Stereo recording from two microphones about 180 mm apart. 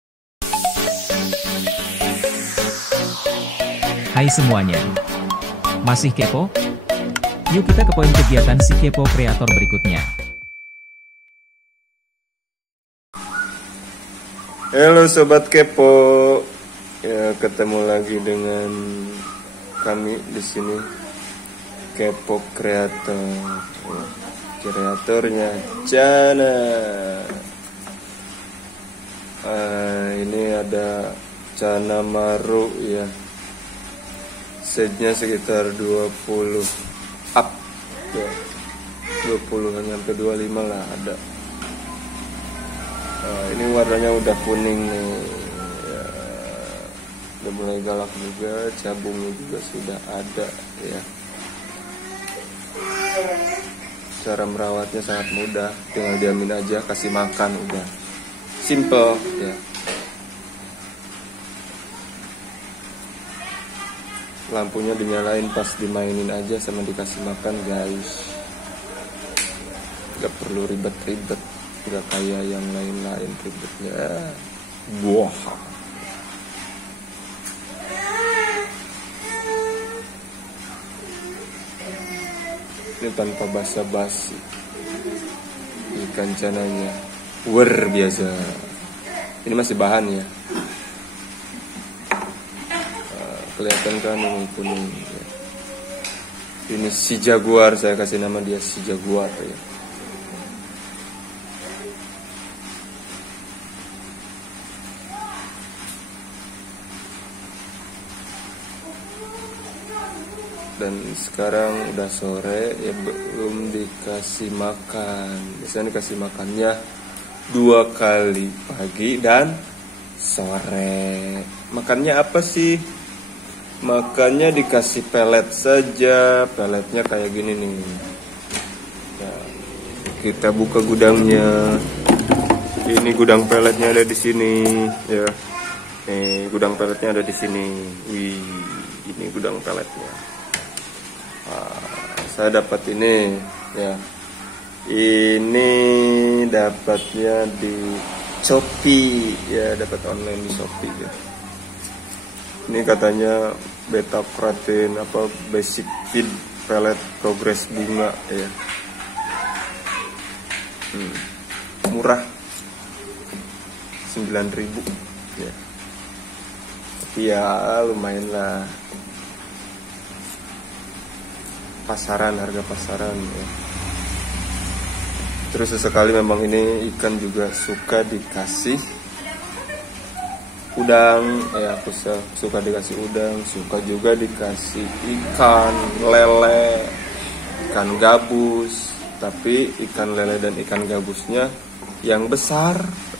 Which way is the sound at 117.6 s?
30° left (ahead or behind).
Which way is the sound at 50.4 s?
25° left (ahead or behind).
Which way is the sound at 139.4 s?
10° left (ahead or behind).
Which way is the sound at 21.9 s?
25° left (ahead or behind).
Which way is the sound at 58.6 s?
30° left (ahead or behind).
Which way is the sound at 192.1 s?
30° left (ahead or behind).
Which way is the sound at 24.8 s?
25° left (ahead or behind).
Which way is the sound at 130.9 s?
15° left (ahead or behind).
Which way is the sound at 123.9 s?
30° left (ahead or behind).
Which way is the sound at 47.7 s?
25° left (ahead or behind).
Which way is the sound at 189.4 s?
25° left (ahead or behind).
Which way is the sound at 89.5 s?
30° left (ahead or behind).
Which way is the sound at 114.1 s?
25° left (ahead or behind).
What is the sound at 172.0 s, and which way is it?
Speech, 20° left (ahead or behind).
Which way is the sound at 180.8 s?
25° left (ahead or behind).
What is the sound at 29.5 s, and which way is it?
Speech, 25° left (ahead or behind).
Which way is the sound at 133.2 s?
Centre (ahead or behind).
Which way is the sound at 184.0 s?
25° left (ahead or behind).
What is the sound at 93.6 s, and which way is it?
Speech, 25° left (ahead or behind).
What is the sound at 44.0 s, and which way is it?
Speech, 25° left (ahead or behind).